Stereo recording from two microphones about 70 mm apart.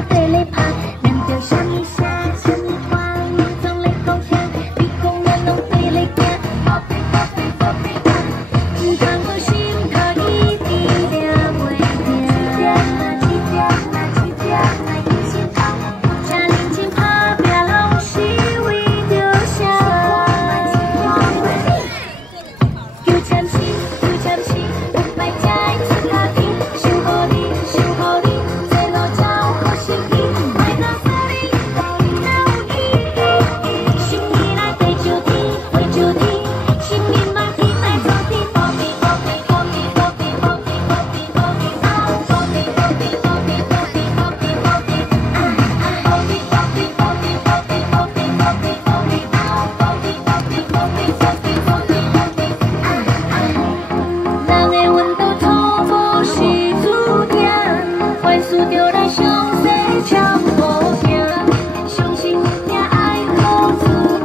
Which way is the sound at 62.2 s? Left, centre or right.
Left.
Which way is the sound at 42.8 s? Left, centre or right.
Left.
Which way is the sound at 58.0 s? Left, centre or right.
Left.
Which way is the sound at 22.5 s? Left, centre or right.
Centre.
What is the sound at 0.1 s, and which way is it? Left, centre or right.
Music, centre.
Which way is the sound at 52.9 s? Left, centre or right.
Left.